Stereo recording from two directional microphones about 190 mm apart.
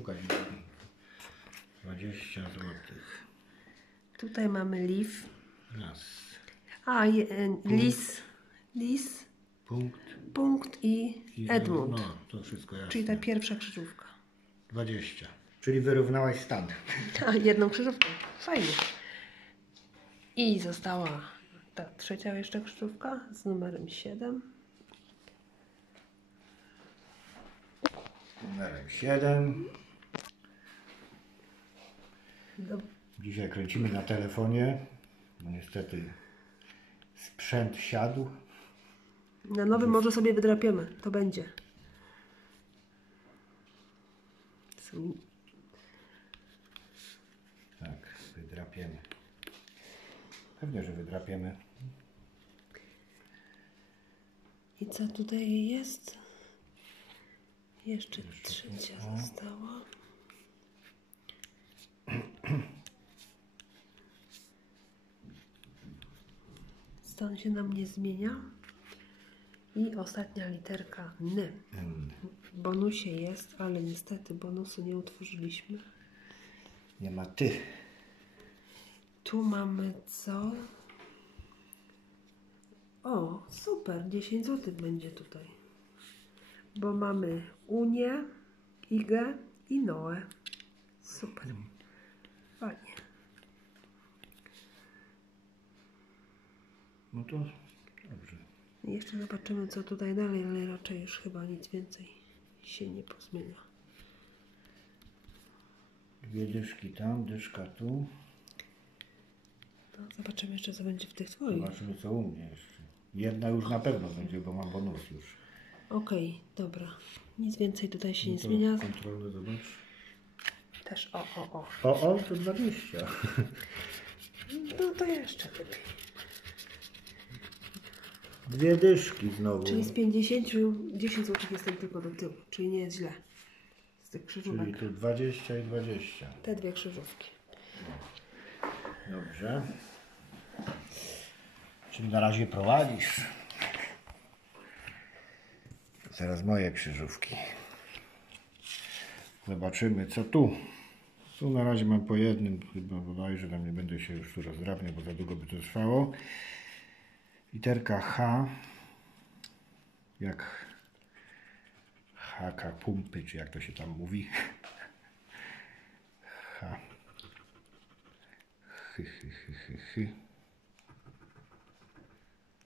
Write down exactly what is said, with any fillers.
dwadzieścia złotych. Tutaj mamy liw. Raz. A, je, punkt, lis. Lis. Punkt. Punkt i, i Edmund. No, to wszystko jasne. Czyli ta pierwsza krzyżówka. dwadzieścia. Czyli wyrównałaś stan. A, jedną krzyżówkę. Fajnie. I została ta trzecia jeszcze krzyżówka z numerem siedem. Numerem siedem. Dzisiaj kręcimy na telefonie. No niestety sprzęt siadł. Na nowym może sobie wydrapiemy. To będzie. Tak, wydrapiemy. Pewnie, że wydrapiemy. I co tutaj jest? Jeszcze, Jeszcze trzecia to. została. Stan się nam nie zmienia. I ostatnia literka N. W bonusie jest, ale niestety bonusu nie utworzyliśmy. Nie ma ty. Tu mamy co? O, super, dziesięć złotych będzie tutaj. Bo mamy Unię, Igę i Noę. Super. Fajnie. No to dobrze. Jeszcze zobaczymy, co tutaj dalej, ale raczej już chyba nic więcej się nie pozmienia. Dwie dyszki tam, dyszka tu. No, zobaczymy jeszcze, co będzie w tych twoich. Zobaczymy, co u mnie jeszcze. Jedna już na pewno będzie, bo mam bonus już. Okej, okay, dobra. Nic więcej tutaj się no nie zmienia. Kontrolę zobacz. Też o, o, o. O, o, to dwadzieścia. No to jeszcze lepiej. Dwie dyszki znowu. Czyli z pięćdziesięciu dziesięć złotych jestem tylko do tyłu, czyli nie jest źle. Z tych krzyżówek. Czyli tu dwadzieścia i dwadzieścia. Te dwie krzyżówki. Dobrze. Czyli na razie prowadzisz. Teraz moje krzyżówki. Zobaczymy, co tu. Tu na razie mam po jednym, chyba bodajże tam nie będę się już tu rozdrabniał, bo za długo by to trwało. Literka H, jak haka pumpy, czy jak to się tam mówi. H. Hy, hy, hy, hy, hy.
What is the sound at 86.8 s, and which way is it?
Speech, 15° left (ahead or behind).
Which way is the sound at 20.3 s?
10° right (ahead or behind).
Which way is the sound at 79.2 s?
30° left (ahead or behind).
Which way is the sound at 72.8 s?
35° left (ahead or behind).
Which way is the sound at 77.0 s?
5° right (ahead or behind).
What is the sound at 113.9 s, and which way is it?
Speech, 40° left (ahead or behind).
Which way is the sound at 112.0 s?
5° left (ahead or behind).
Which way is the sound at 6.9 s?
Centre (ahead or behind).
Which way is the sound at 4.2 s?
Centre (ahead or behind).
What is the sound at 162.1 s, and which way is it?
Speech, 10° left (ahead or behind).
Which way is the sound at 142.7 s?
20° left (ahead or behind).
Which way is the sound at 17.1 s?
25° right (ahead or behind).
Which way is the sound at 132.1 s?
15° left (ahead or behind).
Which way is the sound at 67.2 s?
25° left (ahead or behind).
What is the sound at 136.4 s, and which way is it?
Speech, 25° left (ahead or behind).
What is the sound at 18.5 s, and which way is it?
Speech, centre (ahead or behind).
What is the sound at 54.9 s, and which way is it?
Speech, 35° left (ahead or behind).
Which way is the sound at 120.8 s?
20° left (ahead or behind).